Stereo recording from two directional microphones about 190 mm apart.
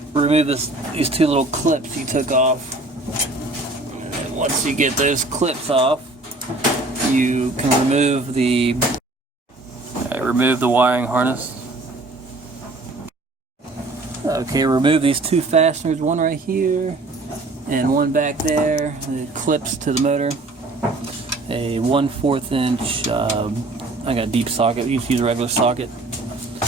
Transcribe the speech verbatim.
remove this, these two little clips he took off. And once you get those clips off, you can remove the uh, remove the wiring harness. Okay, remove these two fasteners, one right here and one back there. The clips to the motor. A one fourth inch. Uh, I got a deep socket. You can use a regular socket.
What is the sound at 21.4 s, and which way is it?
Speech, 30° right (ahead or behind).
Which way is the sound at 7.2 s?
40° right (ahead or behind).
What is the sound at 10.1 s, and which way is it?
Speech, 10° right (ahead or behind).